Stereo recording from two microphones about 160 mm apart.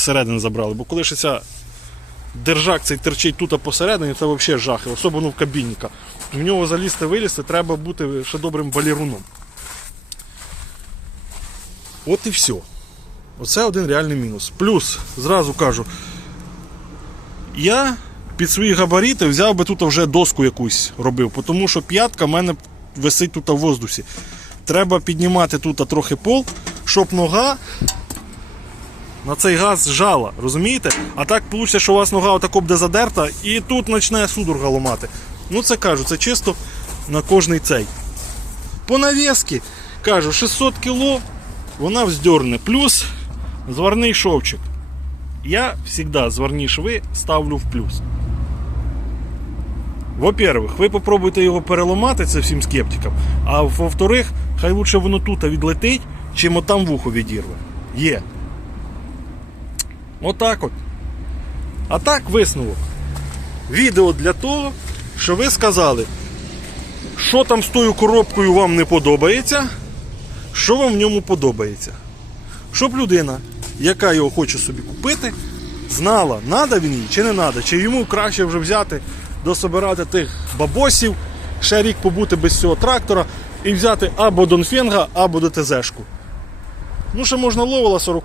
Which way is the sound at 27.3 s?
20° left (ahead or behind).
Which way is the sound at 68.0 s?
Centre (ahead or behind).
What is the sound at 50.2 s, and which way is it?
Speech, 15° left (ahead or behind).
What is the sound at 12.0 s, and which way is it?
Speech, centre (ahead or behind).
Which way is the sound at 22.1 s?
10° left (ahead or behind).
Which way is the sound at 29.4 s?
Centre (ahead or behind).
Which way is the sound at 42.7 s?
15° left (ahead or behind).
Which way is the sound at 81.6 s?
5° left (ahead or behind).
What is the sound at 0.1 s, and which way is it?
Speech, 10° left (ahead or behind).